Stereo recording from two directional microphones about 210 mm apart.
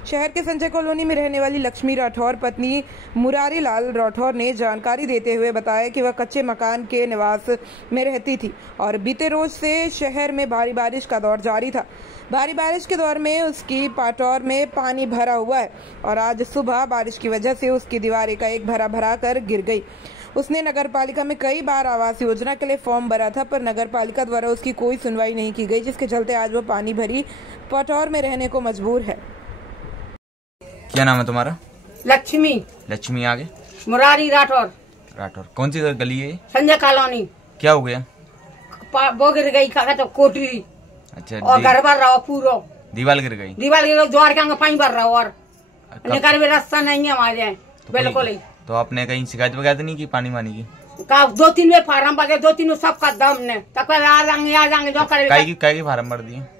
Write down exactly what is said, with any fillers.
शहर के संजय कॉलोनी में रहने वाली लक्ष्मी राठौर पत्नी मुरारी लाल राठौर ने जानकारी देते हुए बताया कि वह कच्चे मकान के निवास में रहती थी और बीते रोज से शहर में भारी बारिश का दौर जारी था। भारी बारिश के दौर में उसकी पाटौर में पानी भरा हुआ है और आज सुबह बारिश की वजह से उसकी दीवार एकाएक भरा भरा कर गिर गई। उसने नगर पालिका में कई बार आवास योजना के लिए फॉर्म भरा था, पर नगर पालिका द्वारा उसकी कोई सुनवाई नहीं की गई, जिसके चलते आज वो पानी भरी पाटौर में रहने को मजबूर है। क्या नाम है तुम्हारा? लक्ष्मी। लक्ष्मी आगे? मुरारी राठौर। राठौर कौन सी गली है? संजय कॉलोनी। क्या हो गया? वो गिर गई तो कोटरी। अच्छा। और घर भर रहा पूरा। दीवार गिर गई? दीवार गिर गई, द्वार के अंग पानी भर रहा और निकाल भी रास्ता नहीं है हमारे बिल्कुल ही। तो आपने कहीं शिकायत वगैरह नहीं की पानी वानी की? का दो तीन में फार्म भर दो तीन सब का दम ने तक आ जाएंगे आ जाएंगे जो करेगा। काई की काई की फार्म भर दिए?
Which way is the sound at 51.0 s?
10° left (ahead or behind).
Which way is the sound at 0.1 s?
15° right (ahead or behind).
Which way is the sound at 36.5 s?
10° left (ahead or behind).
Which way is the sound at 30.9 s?
Centre (ahead or behind).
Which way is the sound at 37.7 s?
Centre (ahead or behind).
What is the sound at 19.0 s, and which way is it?
A woman's voice, 15° right (ahead or behind).